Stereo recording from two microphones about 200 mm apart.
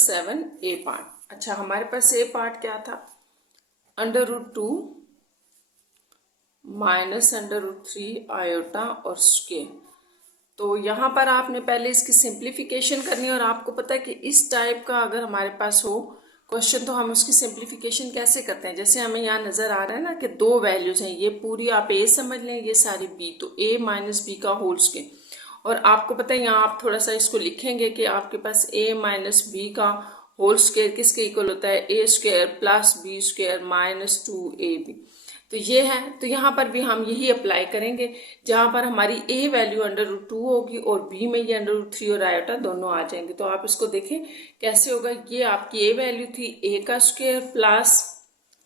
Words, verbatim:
Seven ए part. अच्छा, हमारे पास ए part क्या था, under root two minus under root three iota और स्क्वायर। तो यहाँ पर आपने पहले इसकी सिंप्लीफिकेशन करनी है, और आपको पता है कि इस टाइप का अगर हमारे पास हो क्वेश्चन तो हम उसकी सिंप्लीफिकेशन कैसे करते हैं। जैसे हमें यहाँ नज़र आ रहा है ना कि दो वैल्यूज़ हैं, ये पूरी आप ए समझ लें, ये सारी बी, तो ए माइनस बी का होल स्क्वायर। और आपको पता है यहाँ आप थोड़ा सा इसको लिखेंगे कि आपके पास ए माइनस बी का होल स्क्वायर किसके इक्वल होता है, ए square plus B square minus two A B. तो ये है, तो यहाँ पर भी हम यही अप्लाई करेंगे, जहाँ पर हमारी ए वैल्यू अंडर रूट टू होगी और बी में ये अंडर रूट थ्री और आयोटा दोनों आ जाएंगे। तो आप इसको देखें कैसे होगा, ये आपकी ए वैल्यू थी ए का स्क्वायर प्लस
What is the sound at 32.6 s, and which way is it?
A woman's voice, 20° right (ahead or behind).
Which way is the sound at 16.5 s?
20° right (ahead or behind).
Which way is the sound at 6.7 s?
20° right (ahead or behind).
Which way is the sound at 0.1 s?
25° right (ahead or behind).